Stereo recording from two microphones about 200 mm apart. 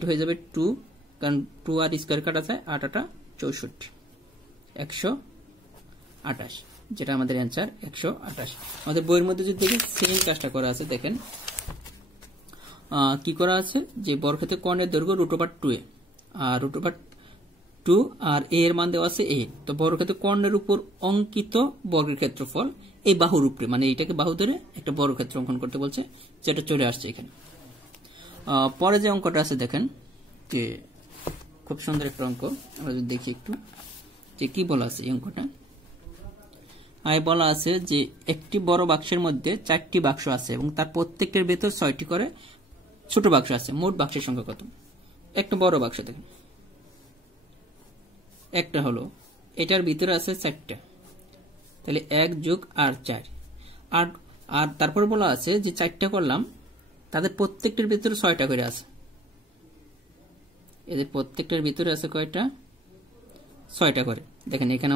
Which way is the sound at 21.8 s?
25° right (ahead or behind).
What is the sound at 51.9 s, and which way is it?
Speech, 30° right (ahead or behind).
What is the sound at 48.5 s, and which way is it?
Speech, 30° right (ahead or behind).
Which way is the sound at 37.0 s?
25° right (ahead or behind).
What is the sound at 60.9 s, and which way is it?
Speech, 25° right (ahead or behind).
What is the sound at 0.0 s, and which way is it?
Speech, 20° right (ahead or behind).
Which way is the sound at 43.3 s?
25° right (ahead or behind).